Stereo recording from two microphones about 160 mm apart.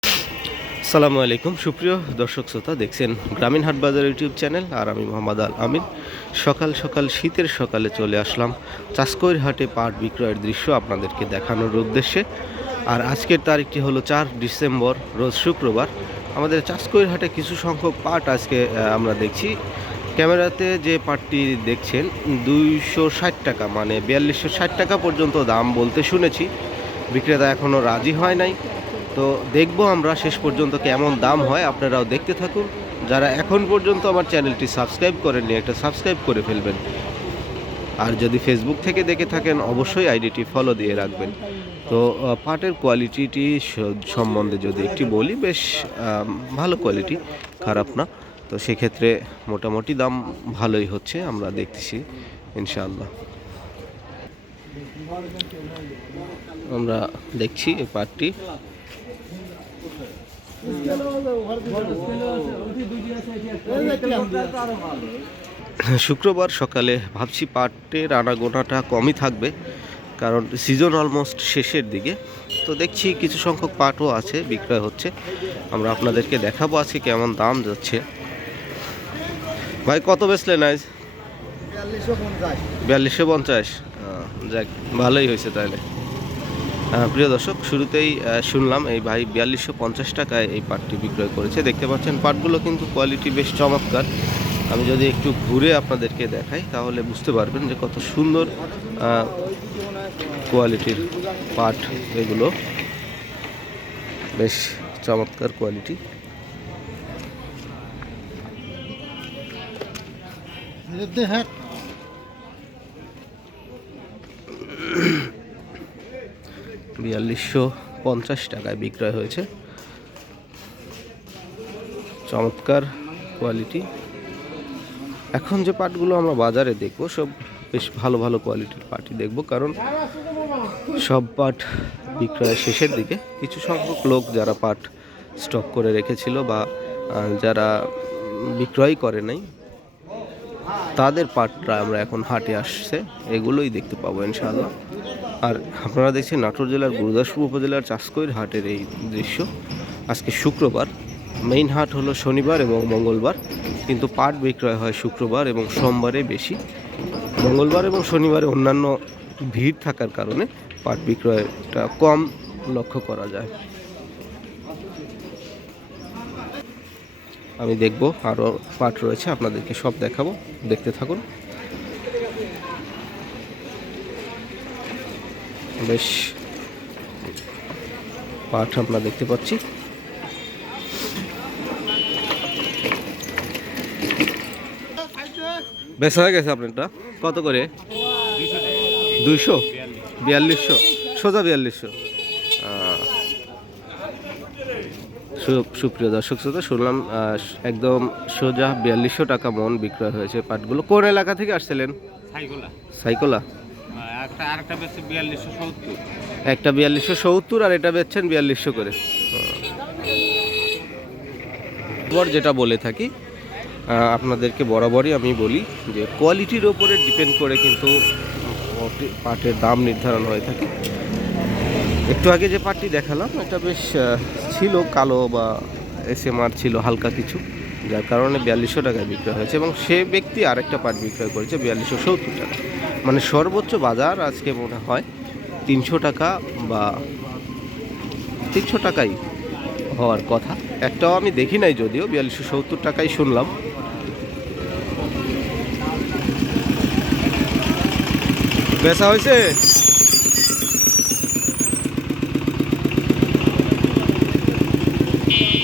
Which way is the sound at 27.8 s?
10° right (ahead or behind).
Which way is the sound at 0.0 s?
5° right (ahead or behind).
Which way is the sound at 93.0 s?
Centre (ahead or behind).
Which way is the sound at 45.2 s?
5° right (ahead or behind).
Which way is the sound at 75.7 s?
5° left (ahead or behind).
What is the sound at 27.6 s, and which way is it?
Speech, 10° left (ahead or behind).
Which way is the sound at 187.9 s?
15° left (ahead or behind).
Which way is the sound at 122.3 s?
5° left (ahead or behind).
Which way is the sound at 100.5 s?
5° right (ahead or behind).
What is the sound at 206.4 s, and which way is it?
Speech, 5° right (ahead or behind).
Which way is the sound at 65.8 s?
5° right (ahead or behind).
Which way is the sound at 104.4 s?
25° right (ahead or behind).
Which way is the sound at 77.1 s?
10° left (ahead or behind).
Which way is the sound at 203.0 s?
10° right (ahead or behind).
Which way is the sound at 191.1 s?
15° right (ahead or behind).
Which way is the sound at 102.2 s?
Centre (ahead or behind).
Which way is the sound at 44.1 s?
10° left (ahead or behind).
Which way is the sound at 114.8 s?
15° right (ahead or behind).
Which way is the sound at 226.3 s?
5° right (ahead or behind).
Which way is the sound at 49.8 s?
5° right (ahead or behind).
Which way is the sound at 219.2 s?
Centre (ahead or behind).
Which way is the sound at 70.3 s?
10° right (ahead or behind).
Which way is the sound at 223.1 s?
25° right (ahead or behind).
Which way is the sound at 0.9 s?
5° right (ahead or behind).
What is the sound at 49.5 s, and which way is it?
Speech, 10° left (ahead or behind).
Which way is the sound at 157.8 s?
5° right (ahead or behind).